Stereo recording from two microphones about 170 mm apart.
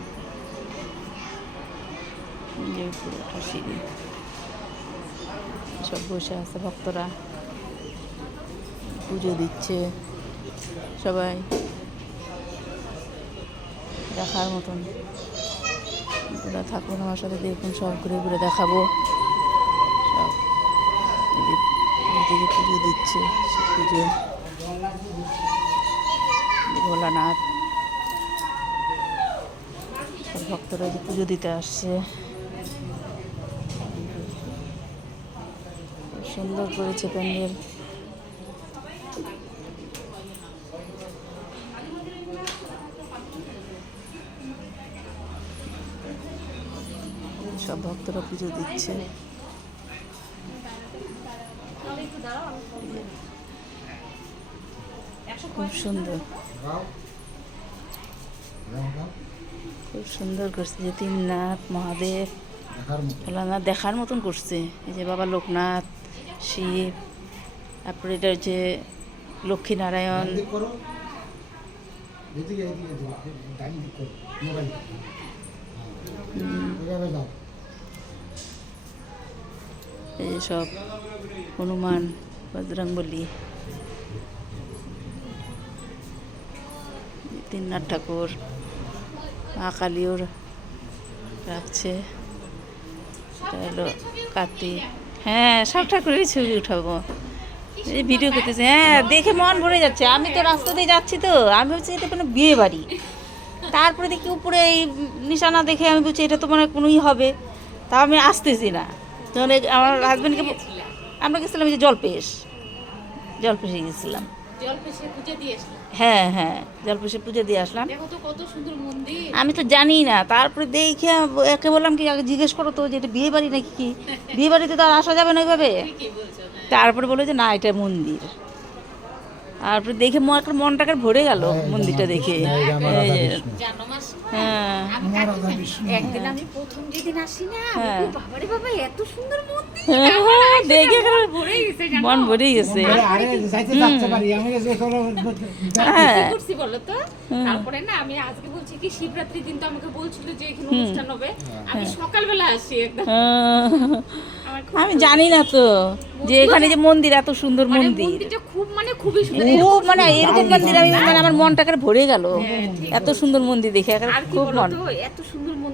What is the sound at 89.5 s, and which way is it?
Speech, 10° left (ahead or behind).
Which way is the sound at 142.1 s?
15° left (ahead or behind).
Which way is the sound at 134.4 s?
Centre (ahead or behind).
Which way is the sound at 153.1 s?
25° left (ahead or behind).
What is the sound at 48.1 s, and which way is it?
Speech, 20° left (ahead or behind).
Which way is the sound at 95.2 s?
5° left (ahead or behind).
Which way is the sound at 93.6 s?
10° left (ahead or behind).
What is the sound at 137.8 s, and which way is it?
A man's voice, 10° left (ahead or behind).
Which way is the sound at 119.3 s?
10° left (ahead or behind).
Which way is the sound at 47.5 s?
15° left (ahead or behind).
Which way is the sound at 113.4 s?
5° left (ahead or behind).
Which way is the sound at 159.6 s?
5° left (ahead or behind).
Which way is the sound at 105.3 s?
5° left (ahead or behind).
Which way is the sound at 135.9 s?
10° right (ahead or behind).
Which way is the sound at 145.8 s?
20° left (ahead or behind).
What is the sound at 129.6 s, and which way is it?
A man's voice, 5° left (ahead or behind).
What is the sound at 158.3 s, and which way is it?
A woman's voice, 5° right (ahead or behind).